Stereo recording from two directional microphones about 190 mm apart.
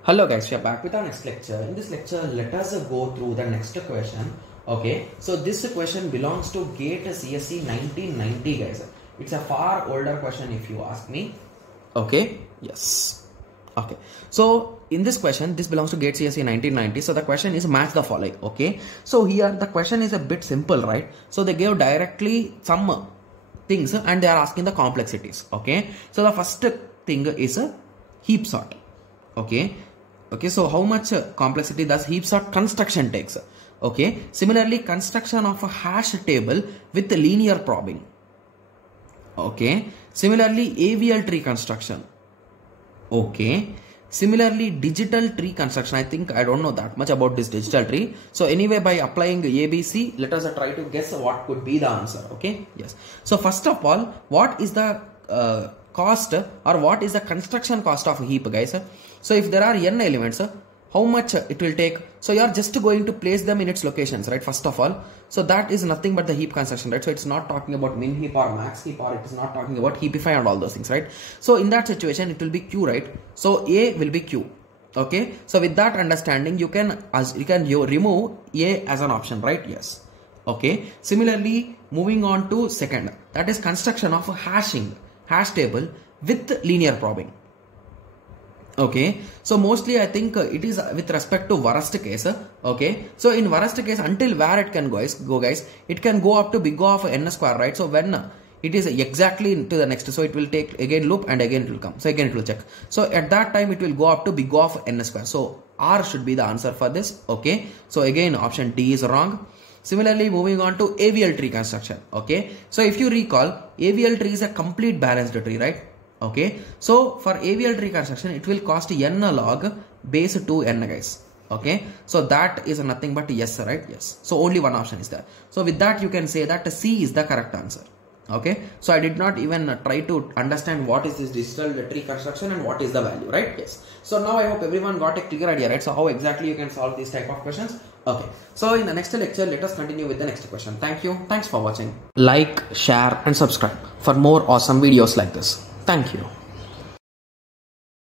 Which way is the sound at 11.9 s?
25° right (ahead or behind).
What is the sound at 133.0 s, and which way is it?
Speech, 30° right (ahead or behind).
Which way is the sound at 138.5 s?
15° right (ahead or behind).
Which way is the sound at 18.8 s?
20° right (ahead or behind).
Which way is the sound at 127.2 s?
50° right (ahead or behind).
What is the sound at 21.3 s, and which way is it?
Speech, 35° right (ahead or behind).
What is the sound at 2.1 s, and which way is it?
Speech, 50° right (ahead or behind).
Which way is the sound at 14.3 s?
45° right (ahead or behind).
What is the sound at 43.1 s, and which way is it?
Speech, 45° right (ahead or behind).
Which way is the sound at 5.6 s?
40° right (ahead or behind).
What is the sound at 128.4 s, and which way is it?
Speech, 50° right (ahead or behind).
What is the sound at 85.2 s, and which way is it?
Speech, 50° right (ahead or behind).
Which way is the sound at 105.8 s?
50° right (ahead or behind).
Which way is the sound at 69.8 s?
50° right (ahead or behind).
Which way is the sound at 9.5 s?
50° right (ahead or behind).